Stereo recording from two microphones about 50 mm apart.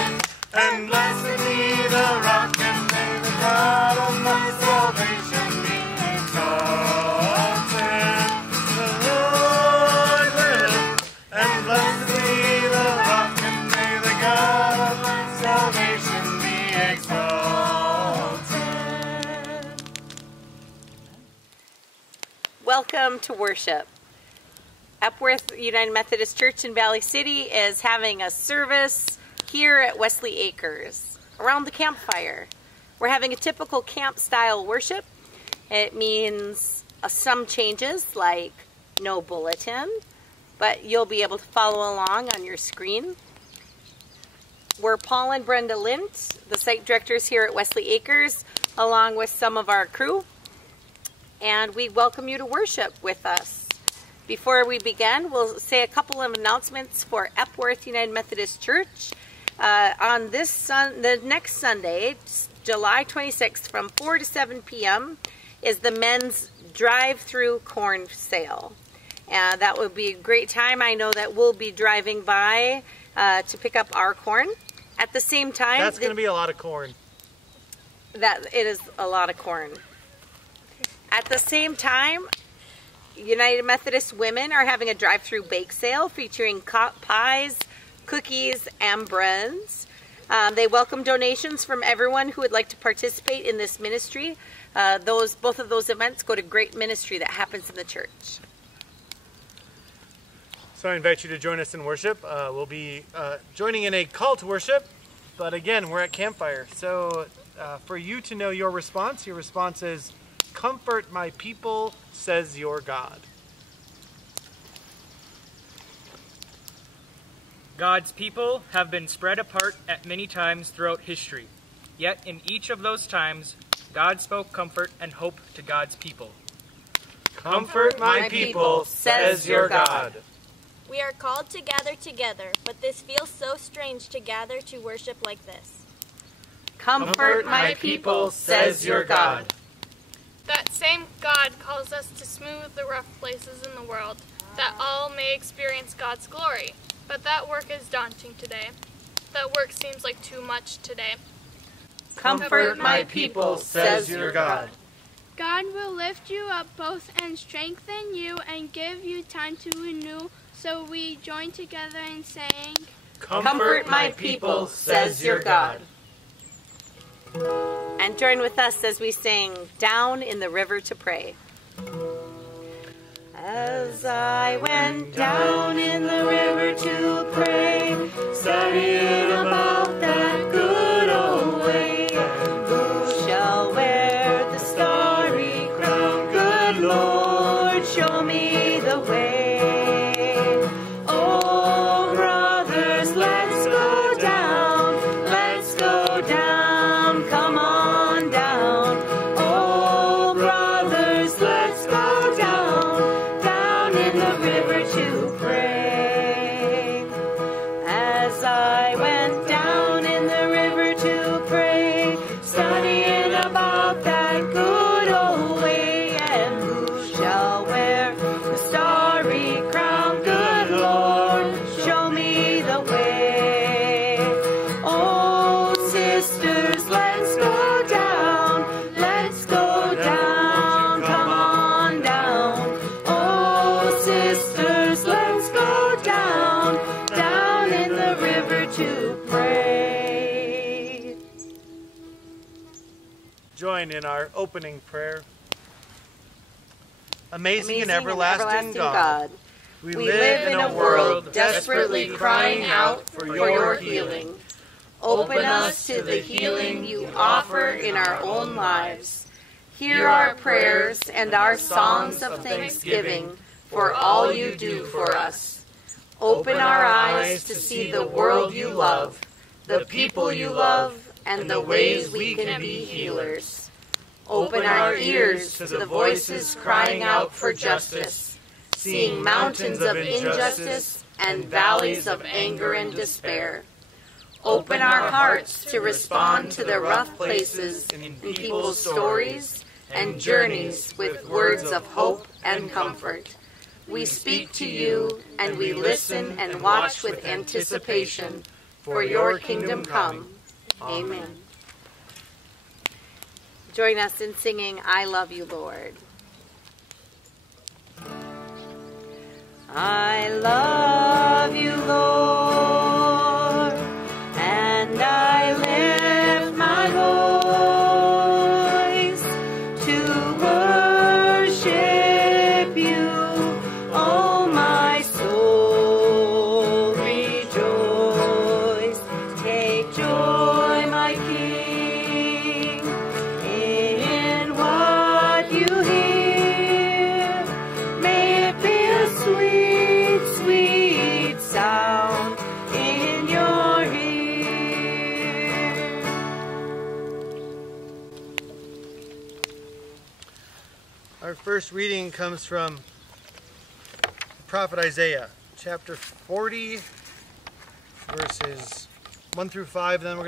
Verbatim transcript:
And blessed be the rock, and may the God of my salvation be exalted. The Lord live, and blessed be the rock, and may the God of my salvation be exalted. Welcome to worship. Epworth United Methodist Church in Valley City is having a service here at Wesley Acres around the campfire. We're having a typical camp style worship. It means uh, some changes like no bulletin, but you'll be able to follow along on your screen. We're Paul and Brenda Lint, the site directors here at Wesley Acres, along with some of our crew, and we welcome you to worship with us. Before we begin, we'll say a couple of announcements for Epworth United Methodist Church. Uh, on this sun, the next Sunday, July twenty-sixth, from four to seven p m is the men's drive-through corn sale. Uh, that would be a great time. I know that we'll be driving by uh, to pick up our corn. At the same time, that's going to be a lot of corn. That it is a lot of corn. At the same time, United Methodist Women are having a drive-through bake sale featuring pies, cookies, and breads. Um, they welcome donations from everyone who would like to participate in this ministry. Uh, those both of those events go to great ministry that happens in the church. So I invite you to join us in worship. Uh, we'll be uh, joining in a call to worship, but again, we're at campfire. So uh, for you to know your response, your response is, "Comfort my people, says your God." God's people have been spread apart at many times throughout history. Yet in each of those times, God spoke comfort and hope to God's people. Comfort my people, says your God. We are called to gather together, but this feels so strange to gather to worship like this. Comfort my people, says your God. That same God calls us to smooth the rough places in the world, that all may experience God's glory. But that work is daunting today. That work seems like too much today. Comfort my people, says your God. God will lift you up both and strengthen you and give you time to renew, so we join together in saying, Comfort my people, says your God. And join with us as we sing Down in the River to Pray. As I went down in the river to pray, studying about that good old way, who shall wear the starry crown? Good Lord, show me the way. Oh, brothers, let's go down, let's go down, come on down. Oh, brothers, let's go down, down in the river to pray. As I went down in the river to pray, studying about that good old way, and who shall wear the starry crown? Good Lord, show me the way. Oh, sisters, let's go down, let's go down, come on down. Oh, sisters, let's go down, down in the river to pray. Join in our opening prayer. Amazing, Amazing and everlasting, and everlasting God, God. We, we live in a world desperately crying out for your healing. Open us to the healing you offer in our own lives. Hear our prayers and our songs of thanksgiving for all you do for us. Open our eyes to see the world you love, the people you love, and the ways we can be healers. Open our ears to the voices crying out for justice, seeing mountains of injustice and valleys of anger and despair. Open our hearts to respond to the rough places in people's stories and journeys with words of hope and comfort. We speak to you and we listen and watch with anticipation for your kingdom come. Amen. Join us in singing, I Love You, Lord. I love you, Lord, and I lift my voice to worship you, oh my soul, rejoice. Take joy, my King, in what you hear. May it be a sweet, sweet sound in your ear. Our first reading comes from the prophet Isaiah, chapter forty, verses one through five, and then we're going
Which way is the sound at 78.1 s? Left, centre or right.
Left.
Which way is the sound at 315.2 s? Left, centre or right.
Left.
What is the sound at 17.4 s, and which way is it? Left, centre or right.
Music, left.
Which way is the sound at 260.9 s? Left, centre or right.
Left.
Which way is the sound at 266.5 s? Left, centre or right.
Centre.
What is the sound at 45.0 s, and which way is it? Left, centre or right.
A woman's voice, left.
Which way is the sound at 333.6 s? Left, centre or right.
Left.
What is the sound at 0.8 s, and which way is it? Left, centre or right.
Music, left.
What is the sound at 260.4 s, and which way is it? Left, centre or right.
Speech, centre.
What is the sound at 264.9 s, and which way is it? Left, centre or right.
Speech, right.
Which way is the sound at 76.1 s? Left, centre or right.
Centre.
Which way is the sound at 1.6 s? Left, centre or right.
Centre.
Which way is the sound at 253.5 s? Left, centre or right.
Centre.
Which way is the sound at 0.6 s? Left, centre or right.
Centre.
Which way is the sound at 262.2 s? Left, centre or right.
Left.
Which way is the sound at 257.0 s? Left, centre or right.
Centre.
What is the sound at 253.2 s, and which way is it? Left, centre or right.
Music, centre.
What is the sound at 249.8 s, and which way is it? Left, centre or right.
Speech, right.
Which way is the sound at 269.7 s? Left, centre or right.
Left.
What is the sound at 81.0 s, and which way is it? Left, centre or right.
Speech, left.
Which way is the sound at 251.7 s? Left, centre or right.
Left.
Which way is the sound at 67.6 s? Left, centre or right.
Left.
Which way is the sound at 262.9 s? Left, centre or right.
Left.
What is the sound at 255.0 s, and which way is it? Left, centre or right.
A woman's voice, left.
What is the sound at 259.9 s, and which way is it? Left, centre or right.
Speech, centre.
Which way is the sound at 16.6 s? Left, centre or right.
Centre.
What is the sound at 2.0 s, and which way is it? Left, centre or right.
Music, left.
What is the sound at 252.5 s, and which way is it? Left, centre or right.
Speech, centre.